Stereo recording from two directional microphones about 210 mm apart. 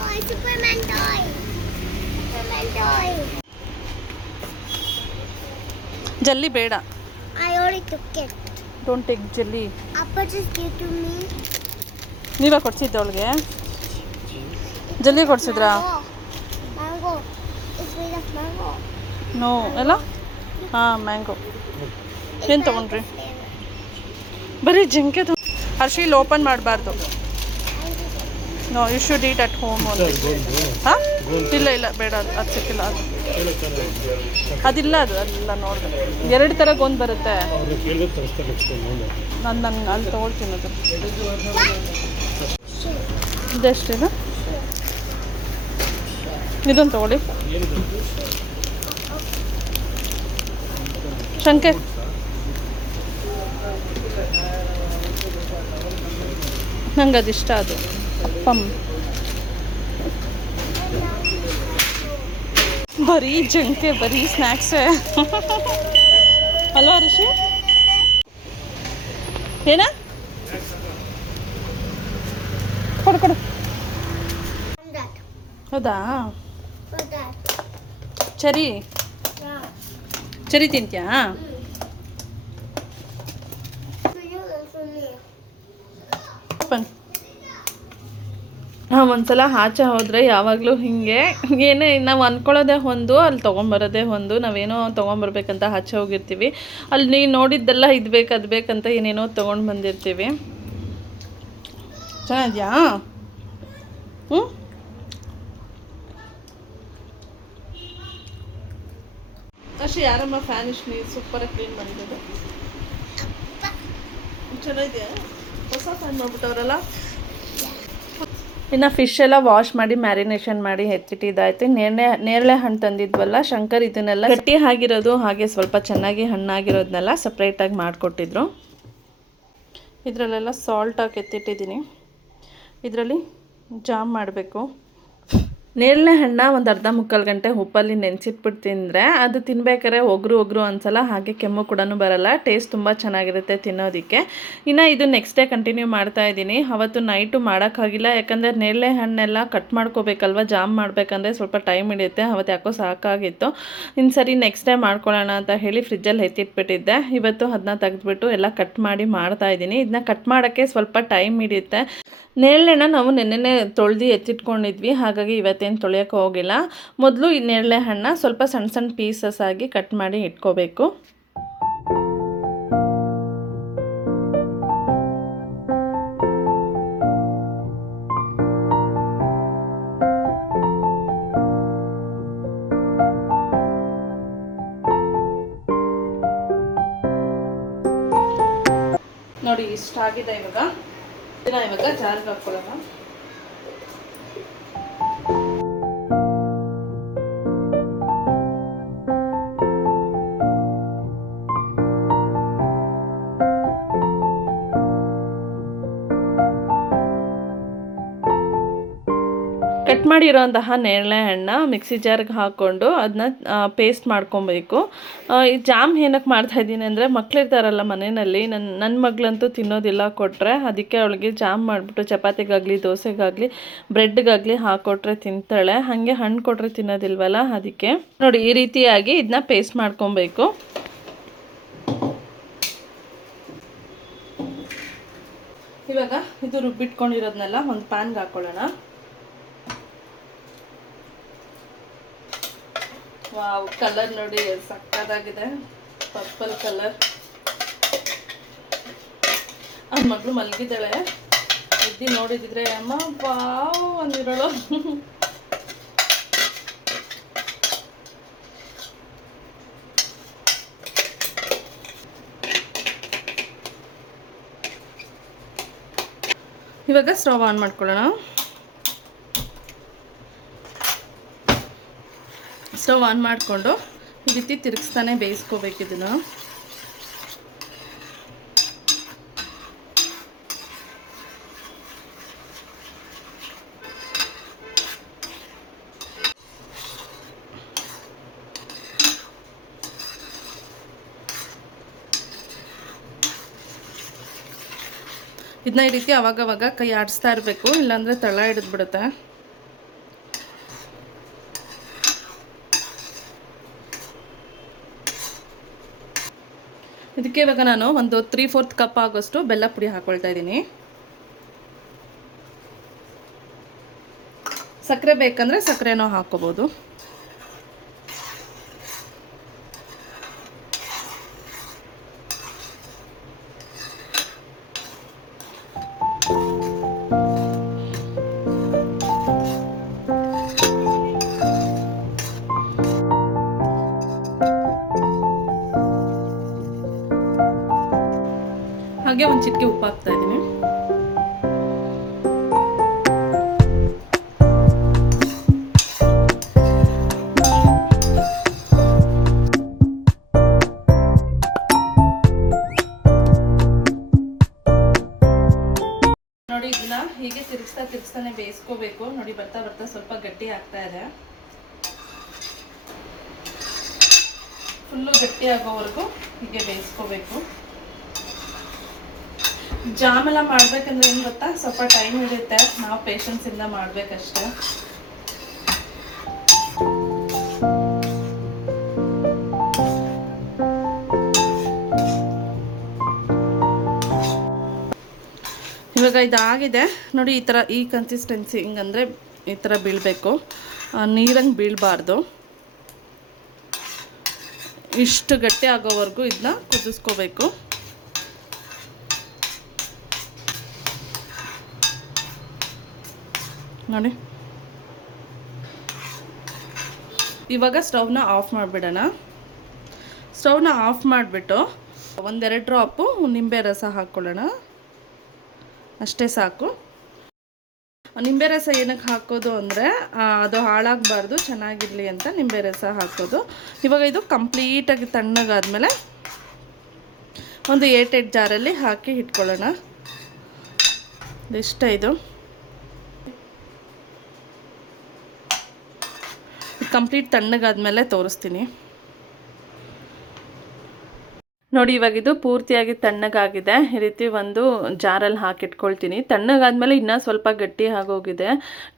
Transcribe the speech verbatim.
Toy, Superman toy. Superman toy. Jelly beda. I already took it. Don't take jelly. Appa just give to me. ನೀವೇ ಕೊಡ್ಸಿದ್ದ ಅವಳಿಗೆ ಜಲ್ಲಿ ಕೊಡ್ಸಿದ್ರಾ? Mango. It's made of mango. No, ಎಲ್ಲ ಹಾಂ mango. ಏನು ತೊಗೊಂಡ್ರಿ? ಬರೀ ಜಿಂಕೆ ತೊ ಹರ್ಷಿಲ್ ಓಪನ್ ಮಾಡಬಾರ್ದು. No you should eat at home only. ಹಾಂ ಇಲ್ಲ ಇಲ್ಲ ಬೇಡ ಅದು ಅದು ಸಿಕ್ಕಿಲ್ಲ ಅದು ಅದಿಲ್ಲ ಅದು ಅಲ್ಲ ನೋಡಿದೆ ಎರಡು ಥರ ಗೊಂದು ಬರುತ್ತೆ. ನಾನು ನಂಗೆ ಅಲ್ಲಿ ತೊಗೊಳ್ತೀನಿ ಅದು ಇದೆಷ್ಟೇನು ಇದೊಂದು ತೊಗೊಳ್ಳಿ. ಶಂಕೆ ನಂಗೆ ಅದಿಷ್ಟ ಅದು ಪಮ್ ಬರೀ ಜಂಕೆ ಬರೀ ಸ್ನ್ಯಾಕ್ಸೇ ಅಲ್ವಾ ಋಷಿ? ಏನ ಕೊಡು ಕೊಡು. ಹೌದಾ ಚರಿ ಚರಿ ತಿಂತ್ಯಾ? ನಾವು ಒಂದ್ಸಲ ಆಚೆ ಹೋದರೆ ಯಾವಾಗಲೂ ಹೀಗೆ ಏನೇ ನಾವು ಅಂದ್ಕೊಳ್ಳೋದೇ ಒಂದು ಅಲ್ಲಿ ತೊಗೊಂಬರೋದೇ ಒಂದು. ನಾವೇನೋ ತೊಗೊಂಬರ್ಬೇಕಂತ ಆಚೆ ಹೋಗಿರ್ತೀವಿ, ಅಲ್ಲಿ ನೀವು ನೋಡಿದ್ದೆಲ್ಲ ಇದು ಬೇಕು ಅದು ಬೇಕಂತ ಏನೇನೋ ತೊಗೊಂಡು ಬಂದಿರ್ತೀವಿ. ಚೆನ್ನಾಗಿದೆಯಾ? ಹ್ಞೂ ಅಷ್ಟೇ. ಯಾರಮ್ಮ ಫ್ಯಾನಿಶ್ ನೀರು ಸೂಪರಾಗಿ ಕ್ಲೀನ್ ಮಾಡಿರೋದು. ಚೆನ್ನಾಗಿದೆಯಾ? ಹೊಸ ಫ್ಯಾನ್ ಮಾಡ್ಬಿಟ್ಟವ್ರಲ್ಲ. ಇನ್ನು ಫಿಶ್ ಎಲ್ಲ ವಾಶ್ ಮಾಡಿ ಮ್ಯಾರಿನೇಷನ್ ಮಾಡಿ ಎತ್ತಿಟ್ಟಿದ್ದಾಯ್ತು. ನೇರಳೆ ನೇರಳೆ ಹಣ್ಣು ತಂದಿದ್ವಲ್ಲ ಶಂಕರ್, ಇದನ್ನೆಲ್ಲ ಗಟ್ಟಿ ಆಗಿರೋದು ಹಾಗೆ ಸ್ವಲ್ಪ ಚೆನ್ನಾಗಿ ಹಣ್ಣಾಗಿರೋದನ್ನೆಲ್ಲ ಸಪ್ರೇಟಾಗಿ ಮಾಡಿಕೊಟ್ಟಿದ್ರು. ಇದರಲ್ಲೆಲ್ಲ ಸಾಲ್ಟ್ ಹಾಕಿ ಎತ್ತಿಟ್ಟಿದ್ದೀನಿ. ಇದರಲ್ಲಿ ಜಾಮ್ ಮಾಡಬೇಕು. ನೇರಳೆ ಹಣ್ಣು ಒಂದು ಅರ್ಧ ಮುಕ್ಕಾಲು ಗಂಟೆ ಉಪ್ಪಲ್ಲಿ ನೆನೆಸಿಟ್ಬಿಟ್ಟು ತಿಂದರೆ ಅದು ತಿನ್ಬೇಕಾದ್ರೆ ಒಗ್ರು ಒಗ್ರು ಅನ್ಸಲ್ಲ, ಹಾಗೆ ಕೆಮ್ಮು ಕೂಡ ಬರಲ್ಲ. ಟೇಸ್ಟ್ ತುಂಬ ಚೆನ್ನಾಗಿರುತ್ತೆ ತಿನ್ನೋದಕ್ಕೆ. ಇನ್ನು ಇದು ನೆಕ್ಸ್ಟ್ ಡೇ ಕಂಟಿನ್ಯೂ ಮಾಡ್ತಾ ಇದ್ದೀನಿ. ಅವತ್ತು ನೈಟು ಮಾಡೋಕ್ಕಾಗಿಲ್ಲ, ಯಾಕಂದರೆ ನೇರಳೆ ಹಣ್ಣೆಲ್ಲ ಕಟ್ ಮಾಡ್ಕೋಬೇಕಲ್ವ, ಜಾಮ್ ಮಾಡಬೇಕಂದ್ರೆ ಸ್ವಲ್ಪ ಟೈಮ್ ಹಿಡಿಯುತ್ತೆ. ಅವತ್ತು ಯಾಕೋ ಸಾಕಾಗಿತ್ತು. ಇನ್ನು ಸರಿ ನೆಕ್ಸ್ಟ್ ಡೇ ಮಾಡ್ಕೊಳ್ಳೋಣ ಅಂತ ಹೇಳಿ ಫ್ರಿಜ್ಜಲ್ಲಿ ಎತ್ತಿಟ್ಬಿಟ್ಟಿದ್ದೆ. ಇವತ್ತು ಅದನ್ನ ತೆಗೆದುಬಿಟ್ಟು ಎಲ್ಲ ಕಟ್ ಮಾಡಿ ಮಾಡ್ತಾಯಿದ್ದೀನಿ. ಇದನ್ನ ಕಟ್ ಮಾಡೋಕ್ಕೆ ಸ್ವಲ್ಪ ಟೈಮ್ ಹಿಡಿಯುತ್ತೆ. ನೇರಳೆನ ನಾವು ನೆನ್ನೆನೇ ತೊಳೆದು ಎತ್ತಿಟ್ಕೊಂಡಿದ್ವಿ, ಹಾಗಾಗಿ ಇವತ್ತೇನು ತೊಳೆಯೋಕ್ಕೆ ಹೋಗಿಲ್ಲ. ಮೊದಲು ಈ ನೇರಳೆ ಹಣ್ಣು ಸ್ವಲ್ಪ ಸಣ್ಣ ಸಣ್ಣ ಪೀಸಸ್ ಆಗಿ ಕಟ್ ಮಾಡಿ ಇಟ್ಕೋಬೇಕು. ನೋಡಿ ಇಷ್ಟಾಗಿದೆ. ಇವಾಗ ಇದನ್ನ ಇವಾಗ ಜಾರ್ಗೆ ಹಾಕ್ಕೊಳ್ಳೋಣ. ಕಟ್ ಮಾಡಿರೋಂತಹ ನೇರಳೆ ಹಣ್ಣು ಮಿಕ್ಸಿ ಜಾರ್ಗೆ ಹಾಕ್ಕೊಂಡು ಅದನ್ನ ಪೇಸ್ಟ್ ಮಾಡ್ಕೊಬೇಕು. ಈ ಜಾಮ್ ಏನಕ್ಕೆ ಮಾಡ್ತಾಯಿದ್ದೀನಿ ಅಂದರೆ ಮಕ್ಕಳಿರ್ತಾರಲ್ಲ ಮನೆಯಲ್ಲಿ, ನನ್ನ ನನ್ನ ಮಗಳಂತೂ ತಿನ್ನೋದಿಲ್ಲ ಕೊಟ್ಟರೆ, ಅದಕ್ಕೆ ಅವಳಿಗೆ ಜಾಮ್ ಮಾಡಿಬಿಟ್ಟು ಚಪಾತಿಗಾಗಲಿ ದೋಸೆಗಾಗಲಿ ಬ್ರೆಡ್ಗಾಗಲಿ ಹಾಕ್ಕೊಟ್ರೆ ತಿಂತಾಳೆ. ಹಾಗೆ ಹಣ್ಣು ಕೊಟ್ಟರೆ ತಿನ್ನೋದಿಲ್ವಲ್ಲ, ಅದಕ್ಕೆ ನೋಡಿ ಈ ರೀತಿಯಾಗಿ ಇದನ್ನ ಪೇಸ್ಟ್ ಮಾಡ್ಕೊಬೇಕು. ಇವಾಗ ಇದು ರುಬ್ಬಿಟ್ಕೊಂಡಿರೋದನ್ನೆಲ್ಲ ಒಂದು ಪ್ಯಾನ್ಗೆ ಹಾಕ್ಕೊಳ್ಳೋಣ. ವಾವ್, ಕಲರ್ ನೋಡಿ ಸಕ್ಕತ್ತಾಗಿದೆ, ಪರ್ಪಲ್ ಕಲರ್. ಅವ್ರ ಮಗಳು ಮಲಗಿದ್ದಾಳೆ, ಎದ್ದು ನೋಡಿದಿದ್ರೆ ಅಮ್ಮ ವಾವ್ ಅಂದಿರೋಳು. ಇವಾಗ ಸ್ಟವ್ ಆನ್ ಮಾಡ್ಕೊಳ್ಳೋಣ. ಸ್ಟವ್ ಆನ್ ಮಾಡಿಕೊಂಡು ಈ ರೀತಿ ತಿರುಗಿಸ್ತಾನೆ ಬೇಯಿಸ್ಕೋಬೇಕು ಇದನ್ನು. ಇದನ್ನ ಈ ರೀತಿ ಅವಾಗವಾಗ ಕೈ ಆಡಿಸ್ತಾ ಇರಬೇಕು, ಇಲ್ಲಾಂದರೆ ತಳ ಹಿಡಿದ್ಬಿಡುತ್ತೆ. ಇದಕ್ಕೆ ಇವಾಗ ನಾನು ಒಂದು ತ್ರೀ ಫೋರ್ತ್ ಕಪ್ ಆಗೋಷ್ಟು ಬೆಲ್ಲ ಪುಡಿ ಹಾಕ್ಕೊಳ್ತಾ ಇದ್ದೀನಿ. ಸಕ್ಕರೆ ಬೇಕಂದರೆ ಸಕ್ಕರೆನೂ ಹಾಕ್ಕೋಬೋದು. ಹಾಗೆ ಒಂದು ಚಿಟಿಕೆ ಉಪ್ಪು ಹಾಕ್ತಾ ಇದ್ದೀನಿ. ನೋಡಿ ಇದನ್ನ ಹೀಗೆ ತಿರುಗಿಸ್ತಾ ತಿರುಗಿಸ್ತಾನೆ ಬೇಯಿಸ್ಕೋಬೇಕು. ನೋಡಿ ಬರ್ತಾ ಬರ್ತಾ ಸ್ವಲ್ಪ ಗಟ್ಟಿ ಆಗ್ತಾ ಇದೆ. ಫುಲ್ಲು ಗಟ್ಟಿ ಆಗೋವರೆಗೂ ಹೀಗೆ ಬೇಯಿಸ್ಕೋಬೇಕು. ಜಾಮೆಲ್ಲ ಮಾಡ್ಬೇಕಂದ್ರೆ ಏನು ಗೊತ್ತಾ, ಸ್ವಲ್ಪ ಟೈಮ್ ಹಿಡಿಯುತ್ತೆ, ನಾವು ಪೇಷನ್ಸ್ ಇಂದ ಮಾಡ್ಬೇಕಷ್ಟೇ. ಇವಾಗ ಇದಾಗಿದೆ ನೋಡಿ, ಈ ಥರ ಈ ಕನ್ಸಿಸ್ಟೆನ್ಸಿ ಹಿಂಗಂದರೆ ಈ ಥರ ಬೀಳಬೇಕು, ನೀರಂಗೆ ಬೀಳಬಾರ್ದು. ಇಷ್ಟು ಗಟ್ಟಿ ಆಗೋವರೆಗೂ ಇದನ್ನ ಕುದಿಸ್ಕೋಬೇಕು. ನೋಡಿ ಇವಾಗ ಸ್ಟವ್ನ ಆಫ್ ಮಾಡಿಬಿಡೋಣ. ಸ್ಟವ್ನ ಆಫ್ ಮಾಡಿಬಿಟ್ಟು ಒಂದೆರಡು ಡ್ರಾಪು ನಿಂಬೆ ರಸ ಹಾಕ್ಕೊಳ್ಳೋಣ, ಅಷ್ಟೇ ಸಾಕು. ನಿಂಬೆ ರಸ ಏನಕ್ಕೆ ಹಾಕೋದು ಅಂದರೆ ಅದು ಹಾಳಾಗಬಾರ್ದು, ಚೆನ್ನಾಗಿರಲಿ ಅಂತ ನಿಂಬೆ ರಸ ಹಾಕೋದು. ಇವಾಗ ಇದು ಕಂಪ್ಲೀಟಾಗಿ ತಣ್ಣಗಾದ್ಮೇಲೆ ಒಂದು ಏಟ್ ಏಟ್ ಜಾರಲ್ಲಿ ಹಾಕಿ ಇಟ್ಕೊಳ್ಳೋಣ. ಇಷ್ಟ ಇದು ಕಂಪ್ಲೀಟ್ ತಣ್ಣಗಾದ್ಮೇಲೆ ತೋರಿಸ್ತೀನಿ ನೋಡಿ. ಇವಾಗ ಇದು ಪೂರ್ತಿಯಾಗಿ ತಣ್ಣಗಾಗಿದೆ. ಈ ರೀತಿ ಒಂದು ಜಾರಲ್ಲಿ ಹಾಕಿಟ್ಕೊಳ್ತೀನಿ. ತಣ್ಣಗಾದ್ಮೇಲೆ ಇನ್ನೂ ಸ್ವಲ್ಪ ಗಟ್ಟಿ ಆಗೋಗಿದೆ.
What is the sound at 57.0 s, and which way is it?
Speech, 5° right (ahead or behind).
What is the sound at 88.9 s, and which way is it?
Speech, 10° right (ahead or behind).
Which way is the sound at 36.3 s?
15° left (ahead or behind).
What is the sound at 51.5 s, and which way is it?
Speech, centre (ahead or behind).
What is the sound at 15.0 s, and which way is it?
Speech, 15° left (ahead or behind).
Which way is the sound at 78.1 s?
Centre (ahead or behind).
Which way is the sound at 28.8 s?
10° left (ahead or behind).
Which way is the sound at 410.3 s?
55° right (ahead or behind).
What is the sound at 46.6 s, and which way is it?
Speech, centre (ahead or behind).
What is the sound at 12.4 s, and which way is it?
Speech, 5° left (ahead or behind).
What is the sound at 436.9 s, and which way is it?
A woman's voice, 55° right (ahead or behind).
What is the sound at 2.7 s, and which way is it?
A child's voice, 30° left (ahead or behind).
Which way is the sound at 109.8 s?
25° right (ahead or behind).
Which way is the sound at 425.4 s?
50° right (ahead or behind).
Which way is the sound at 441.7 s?
10° right (ahead or behind).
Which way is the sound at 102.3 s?
Centre (ahead or behind).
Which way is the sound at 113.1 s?
50° left (ahead or behind).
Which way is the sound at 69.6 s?
30° left (ahead or behind).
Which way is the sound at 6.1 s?
15° left (ahead or behind).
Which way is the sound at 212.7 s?
5° right (ahead or behind).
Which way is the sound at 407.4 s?
45° right (ahead or behind).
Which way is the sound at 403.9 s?
60° right (ahead or behind).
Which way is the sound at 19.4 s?
15° left (ahead or behind).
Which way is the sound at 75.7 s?
5° right (ahead or behind).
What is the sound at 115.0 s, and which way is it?
A woman's voice, 25° right (ahead or behind).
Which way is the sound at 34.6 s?
10° left (ahead or behind).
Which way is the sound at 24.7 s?
10° left (ahead or behind).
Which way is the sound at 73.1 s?
15° left (ahead or behind).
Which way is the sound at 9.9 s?
30° left (ahead or behind).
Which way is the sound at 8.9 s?
10° left (ahead or behind).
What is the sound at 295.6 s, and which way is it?
A woman's voice, 55° right (ahead or behind).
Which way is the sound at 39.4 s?
15° left (ahead or behind).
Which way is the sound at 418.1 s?
50° right (ahead or behind).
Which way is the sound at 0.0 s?
30° right (ahead or behind).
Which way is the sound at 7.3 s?
30° left (ahead or behind).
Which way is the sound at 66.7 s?
25° left (ahead or behind).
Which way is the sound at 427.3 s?
45° right (ahead or behind).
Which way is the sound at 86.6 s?
Centre (ahead or behind).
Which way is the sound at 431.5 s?
55° right (ahead or behind).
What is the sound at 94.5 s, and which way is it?
Speech, centre (ahead or behind).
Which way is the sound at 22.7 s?
5° right (ahead or behind).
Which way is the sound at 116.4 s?
20° right (ahead or behind).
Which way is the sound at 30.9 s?
10° left (ahead or behind).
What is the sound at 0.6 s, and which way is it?
A child's voice, 55° right (ahead or behind).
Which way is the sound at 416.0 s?
50° right (ahead or behind).